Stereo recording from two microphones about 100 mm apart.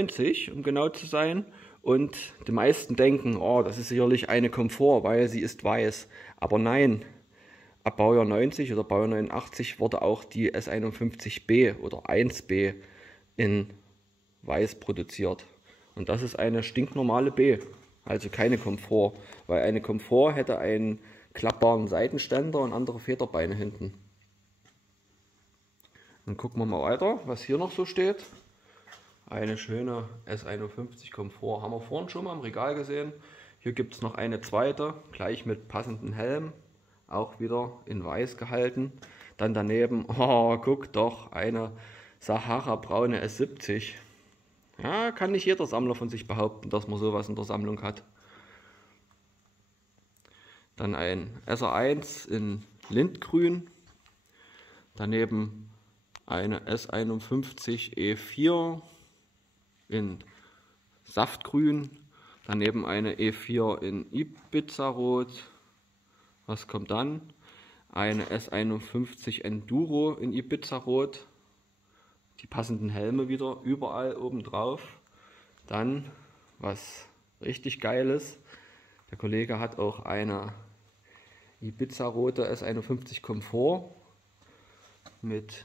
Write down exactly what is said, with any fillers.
um genau zu sein. Und die meisten denken, oh, das ist sicherlich eine Komfort, weil sie ist weiß. Aber nein, ab Baujahr neunzig oder Baujahr neunundachtzig wurde auch die S einundfünfzig B oder eins B in weiß produziert. Und das ist eine stinknormale B, also keine Komfort. Weil eine Komfort hätte einen klappbaren Seitenständer und andere Federbeine hinten. Dann gucken wir mal weiter, was hier noch so steht. Eine schöne S einundfünfzig Komfort haben wir vorhin schon mal im Regal gesehen. Hier gibt es noch eine zweite, gleich mit passenden Helm, auch wieder in weiß gehalten. Dann daneben, oh, guck doch, eine Sahara braune S siebzig. Ja, kann nicht jeder Sammler von sich behaupten, dass man sowas in der Sammlung hat. Dann ein S R eins in Lindgrün. Daneben eine S einundfünfzig E vier in Saftgrün, daneben eine E vier in Ibiza-Rot. Was kommt dann? Eine S einundfünfzig Enduro in Ibiza-Rot. Die passenden Helme wieder überall oben drauf. Dann, was richtig geil ist, der Kollege hat auch eine Ibiza-rote S einundfünfzig Komfort mit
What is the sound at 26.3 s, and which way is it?
Speech, 40° left (ahead or behind).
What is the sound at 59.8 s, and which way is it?
Speech, 45° left (ahead or behind).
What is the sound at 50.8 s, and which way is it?
Speech, 15° left (ahead or behind).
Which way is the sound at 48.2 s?
20° left (ahead or behind).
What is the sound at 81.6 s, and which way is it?
Speech, 35° left (ahead or behind).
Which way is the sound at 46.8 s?
35° left (ahead or behind).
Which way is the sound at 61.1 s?
25° left (ahead or behind).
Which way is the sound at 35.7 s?
15° left (ahead or behind).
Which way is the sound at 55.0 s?
55° left (ahead or behind).